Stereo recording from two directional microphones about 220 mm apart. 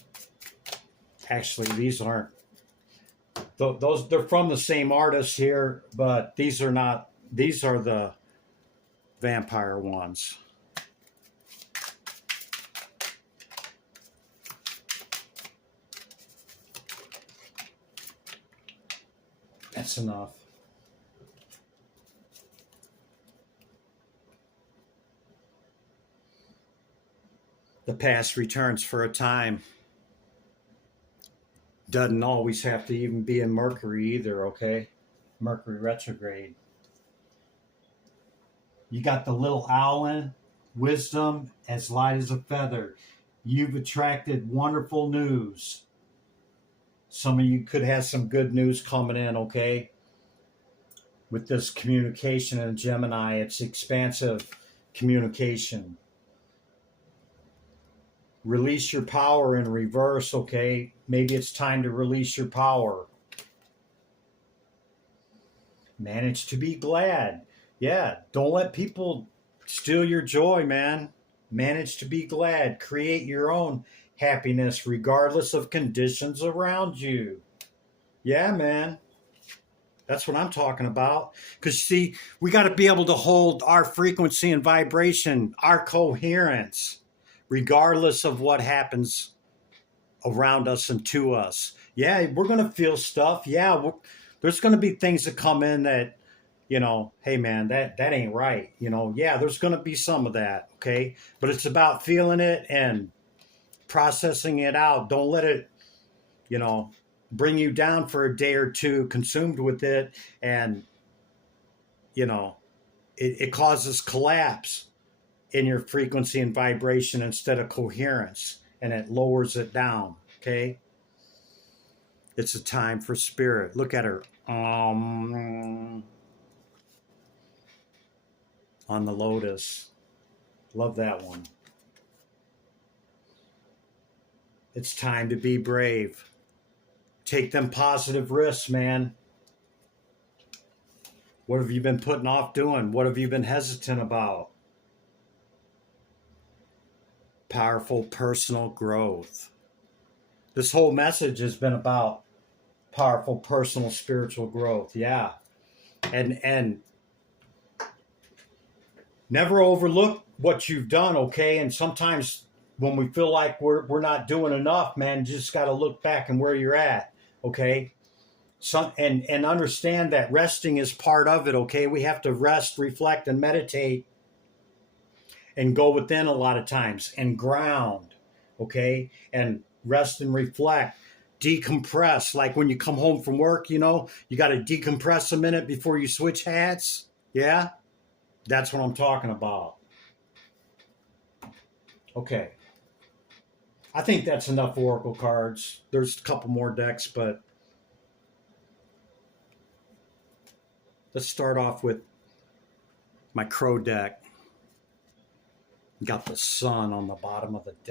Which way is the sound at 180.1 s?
35° left (ahead or behind).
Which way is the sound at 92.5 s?
35° left (ahead or behind).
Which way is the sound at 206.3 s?
50° left (ahead or behind).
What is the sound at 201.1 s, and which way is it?
Speech, 45° left (ahead or behind).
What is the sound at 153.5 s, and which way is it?
Speech, 35° left (ahead or behind).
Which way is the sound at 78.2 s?
35° left (ahead or behind).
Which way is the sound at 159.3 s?
40° left (ahead or behind).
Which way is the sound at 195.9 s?
45° left (ahead or behind).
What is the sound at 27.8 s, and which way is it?
Speech, 40° left (ahead or behind).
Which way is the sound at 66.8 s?
25° left (ahead or behind).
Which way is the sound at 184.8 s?
45° left (ahead or behind).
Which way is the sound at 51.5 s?
20° left (ahead or behind).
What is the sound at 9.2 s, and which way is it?
Speech, 45° left (ahead or behind).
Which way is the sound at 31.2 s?
55° left (ahead or behind).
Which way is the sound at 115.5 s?
40° left (ahead or behind).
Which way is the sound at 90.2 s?
45° left (ahead or behind).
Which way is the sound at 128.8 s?
50° left (ahead or behind).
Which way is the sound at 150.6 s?
45° left (ahead or behind).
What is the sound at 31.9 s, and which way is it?
Speech, 55° left (ahead or behind).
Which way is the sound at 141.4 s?
35° left (ahead or behind).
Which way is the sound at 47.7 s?
40° left (ahead or behind).